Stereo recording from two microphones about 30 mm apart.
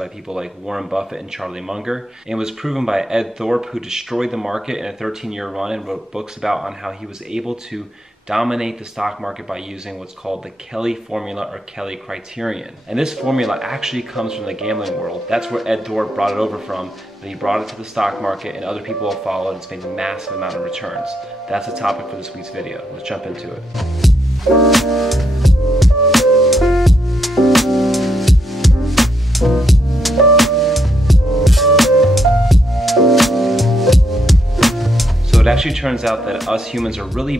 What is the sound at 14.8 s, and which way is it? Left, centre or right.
Speech, centre.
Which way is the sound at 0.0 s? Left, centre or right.
Centre.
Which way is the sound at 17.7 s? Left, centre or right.
Centre.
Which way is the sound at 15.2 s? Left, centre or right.
Centre.